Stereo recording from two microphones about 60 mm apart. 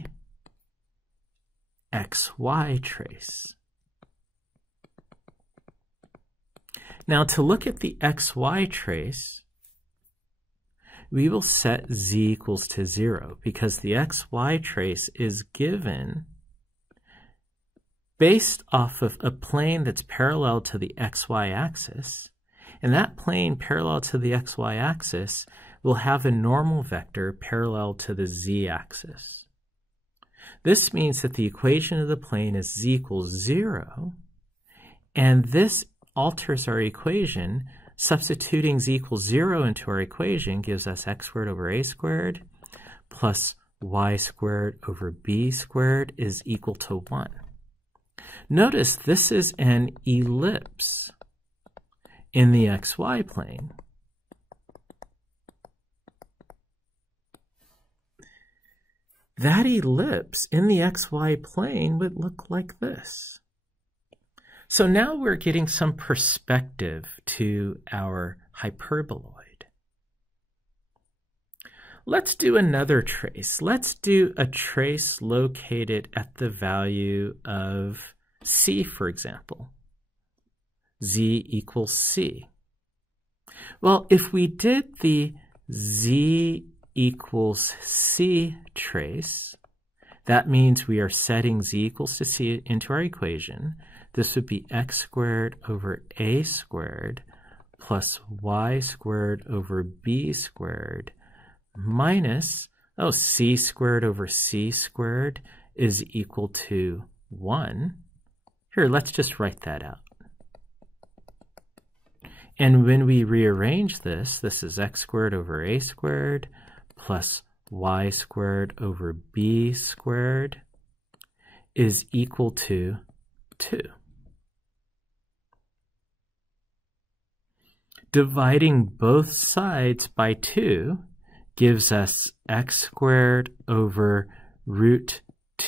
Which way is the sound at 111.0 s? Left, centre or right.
Left.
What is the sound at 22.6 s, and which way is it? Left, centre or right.
Speech, right.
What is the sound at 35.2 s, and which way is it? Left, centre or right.
Speech, right.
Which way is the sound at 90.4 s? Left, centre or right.
Right.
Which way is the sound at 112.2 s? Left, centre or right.
Right.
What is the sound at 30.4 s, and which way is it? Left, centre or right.
Speech, right.